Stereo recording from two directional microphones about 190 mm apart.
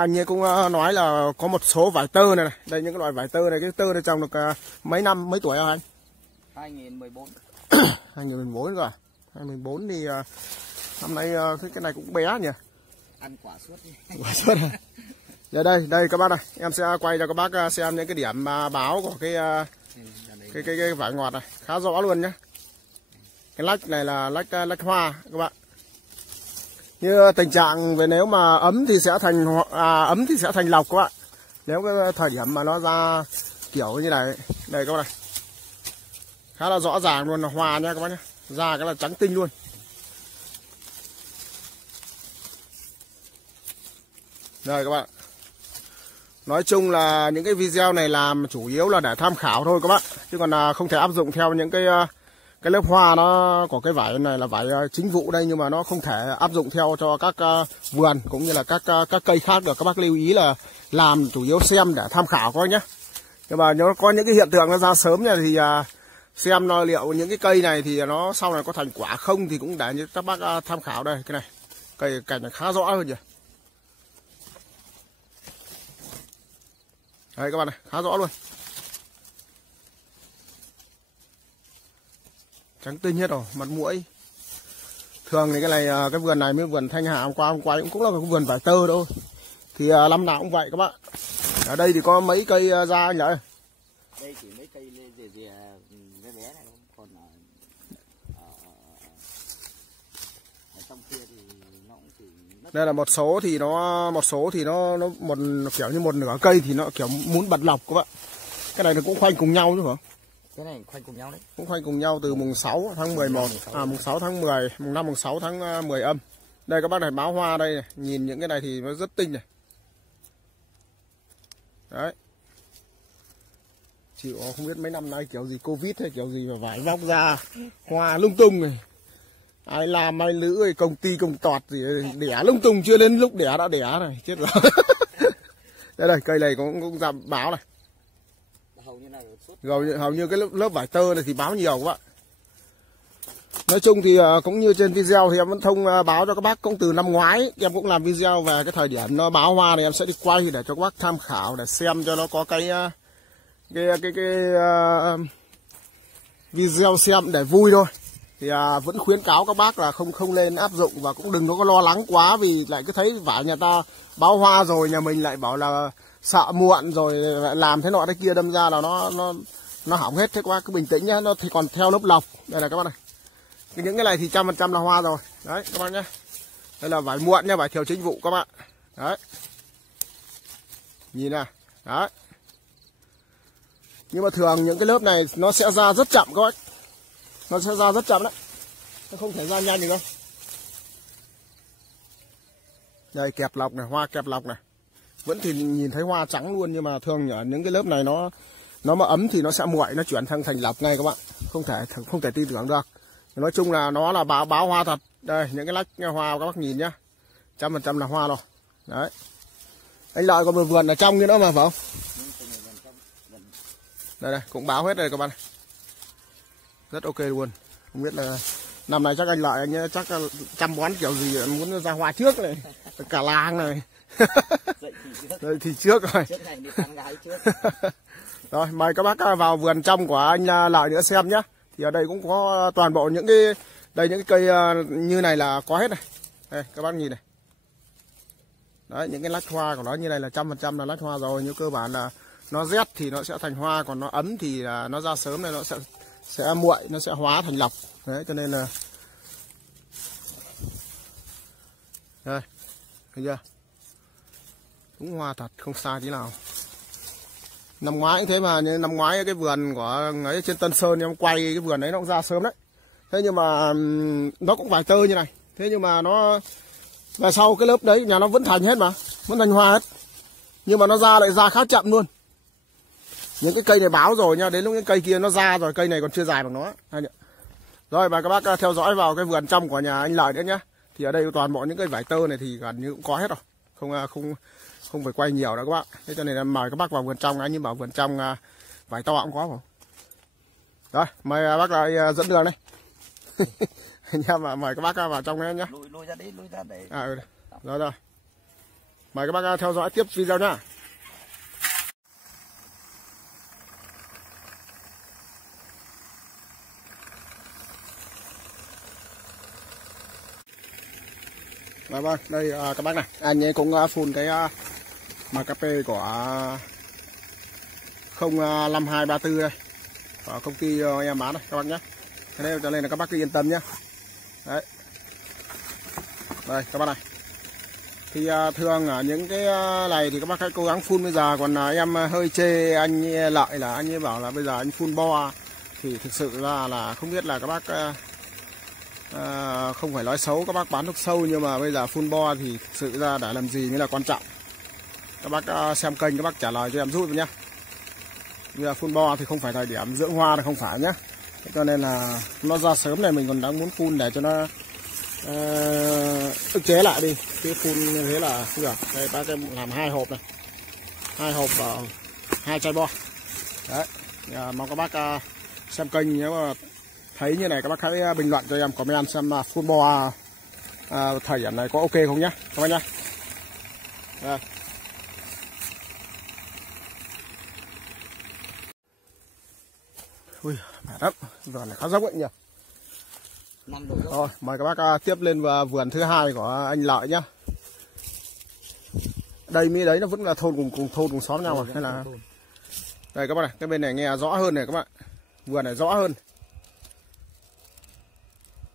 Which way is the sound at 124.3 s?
20° left (ahead or behind).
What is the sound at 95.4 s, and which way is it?
Speech, 20° right (ahead or behind).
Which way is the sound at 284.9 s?
10° left (ahead or behind).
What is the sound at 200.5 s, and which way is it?
Speech, 25° left (ahead or behind).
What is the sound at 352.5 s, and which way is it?
Speech, 25° left (ahead or behind).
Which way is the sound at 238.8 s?
Centre (ahead or behind).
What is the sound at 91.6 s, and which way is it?
Speech, 10° left (ahead or behind).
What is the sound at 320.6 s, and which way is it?
Speech, centre (ahead or behind).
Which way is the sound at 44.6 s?
Centre (ahead or behind).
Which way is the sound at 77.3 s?
Centre (ahead or behind).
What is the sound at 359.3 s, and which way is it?
Speech, centre (ahead or behind).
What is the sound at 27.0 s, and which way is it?
Speech, 15° left (ahead or behind).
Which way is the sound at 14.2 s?
40° left (ahead or behind).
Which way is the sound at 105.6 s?
10° left (ahead or behind).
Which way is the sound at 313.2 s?
25° left (ahead or behind).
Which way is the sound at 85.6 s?
10° left (ahead or behind).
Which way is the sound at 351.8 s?
15° left (ahead or behind).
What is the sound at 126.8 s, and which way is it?
A man's voice, 45° left (ahead or behind).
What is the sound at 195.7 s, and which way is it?
Speech, 15° left (ahead or behind).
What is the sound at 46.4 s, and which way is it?
Speech, centre (ahead or behind).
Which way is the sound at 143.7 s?
30° left (ahead or behind).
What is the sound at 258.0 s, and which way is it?
A man's voice, 25° left (ahead or behind).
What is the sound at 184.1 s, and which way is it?
A man's voice, 20° left (ahead or behind).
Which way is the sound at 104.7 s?
20° left (ahead or behind).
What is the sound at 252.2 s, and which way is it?
Speech, 5° left (ahead or behind).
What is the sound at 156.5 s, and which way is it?
Speech, 35° left (ahead or behind).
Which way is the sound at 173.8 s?
10° left (ahead or behind).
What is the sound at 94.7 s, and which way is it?
Speech, 40° right (ahead or behind).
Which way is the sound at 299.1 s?
5° right (ahead or behind).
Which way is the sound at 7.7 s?
25° left (ahead or behind).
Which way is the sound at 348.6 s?
5° left (ahead or behind).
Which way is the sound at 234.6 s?
5° left (ahead or behind).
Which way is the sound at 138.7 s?
45° right (ahead or behind).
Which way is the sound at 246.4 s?
25° left (ahead or behind).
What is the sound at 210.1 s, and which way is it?
Speech, 20° left (ahead or behind).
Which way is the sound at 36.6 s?
Centre (ahead or behind).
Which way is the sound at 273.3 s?
25° left (ahead or behind).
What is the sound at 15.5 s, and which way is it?
Speech, 25° left (ahead or behind).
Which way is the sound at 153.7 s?
10° left (ahead or behind).